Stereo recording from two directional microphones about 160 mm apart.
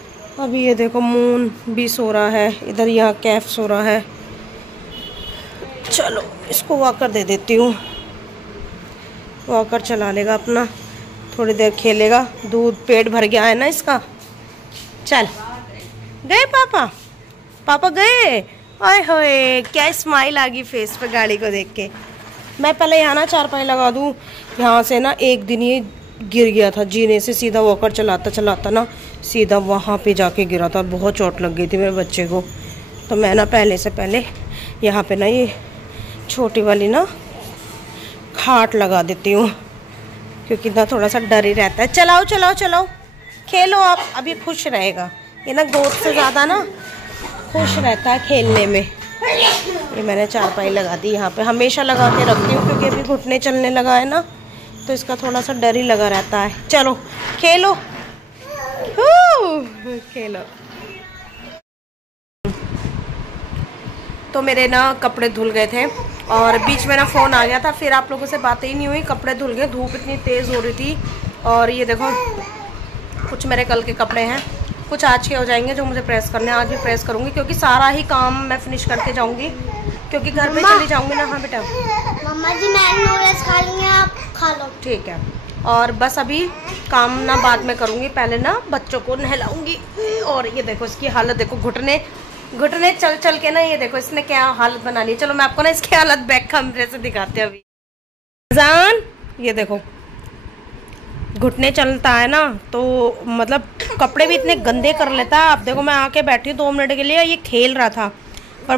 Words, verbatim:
अभी ये देखो मून भी सो रहा है, इधर यहाँ कैफ सो रहा है। चलो इसको वॉकर दे देती हूँ, वॉकर चला लेगा अपना, थोड़ी देर खेलेगा। दूध पेट भर गया है ना इसका। चल गए पापा, पापा गए। ओए होए क्या स्माइल आ गई फेस पे गाड़ी को देख के। मैं पहले यहाँ ना चारपाई लगा दूँ, यहाँ से ना एक दिन ये गिर गया था जीने से, सीधा वॉकर चलाता चलाता ना सीधा वहाँ पे जाके गिरा था, बहुत चोट लग गई थी मेरे बच्चे को। तो मैं ना पहले से पहले यहाँ पे ना ये छोटी वाली ना खाट लगा देती हूँ, क्योंकि ना थोड़ा सा डर ही रहता है। चलाओ चलाओ चलाओ, खेलो आप, अभी खुश रहेगा ये ना, गोद से ज़्यादा ना खुश रहता है खेलने में। ये मैंने चारपाई लगा दी यहाँ पे, हमेशा लगा के रखती हूँ क्योंकि अभी घुटने चलने लगा है ना, तो इसका थोड़ा सा डर ही लगा रहता है। चलो खेलो खेलो। तो मेरे ना कपड़े धुल गए थे और बीच में ना फ़ोन आ गया था, फिर आप लोगों से बातें ही नहीं हुई, कपड़े धुल गए, धूप इतनी तेज़ हो रही थी। और ये देखो कुछ मेरे कल के कपड़े हैं, कुछ आज के हो जाएंगे जो मुझे प्रेस करने, आज भी प्रेस करूँगी क्योंकि सारा ही काम मैं फिनिश करके जाऊँगी, क्योंकि घर पे चली जाऊँगी ना। हाँ बेटा मम्मा जी मैंने नूडल्स खा लिए, आप खा लो। ठीक है, और बस अभी काम ना बाद में करूँगी, पहले ना बच्चों को नहलाऊँगी। और ये देखो इसकी हालत देखो, घुटने घुटने चल चल के ना ये देखो इसने क्या हालत बना ली। चलो मैं आपको ना इसकी हालत बैक कैमरे से दिखाते हैं अभी। जान ये देखो घुटने चलता है ना तो मतलब कपड़े भी इतने गंदे कर लेता है। अब देखो मैं आके बैठी हूँ दो मिनट के लिए, ये खेल रहा था पर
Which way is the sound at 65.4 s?
5° left (ahead or behind).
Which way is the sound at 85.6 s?
10° left (ahead or behind).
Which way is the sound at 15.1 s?
Centre (ahead or behind).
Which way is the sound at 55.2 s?
20° right (ahead or behind).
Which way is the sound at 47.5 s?
35° left (ahead or behind).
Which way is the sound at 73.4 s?
5° left (ahead or behind).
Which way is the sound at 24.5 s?
Centre (ahead or behind).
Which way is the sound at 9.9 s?
10° right (ahead or behind).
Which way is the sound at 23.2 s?
25° left (ahead or behind).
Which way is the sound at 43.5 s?
5° left (ahead or behind).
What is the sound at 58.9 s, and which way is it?
A woman's voice, 5° left (ahead or behind).